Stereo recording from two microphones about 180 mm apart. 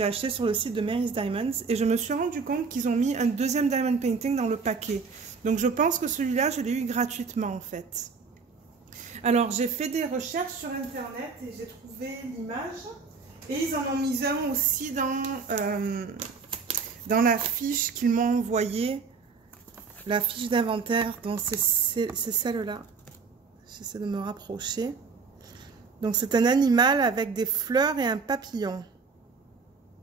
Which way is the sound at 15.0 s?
45° right (ahead or behind).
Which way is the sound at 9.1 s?
40° right (ahead or behind).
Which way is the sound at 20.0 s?
30° right (ahead or behind).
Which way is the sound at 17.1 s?
50° right (ahead or behind).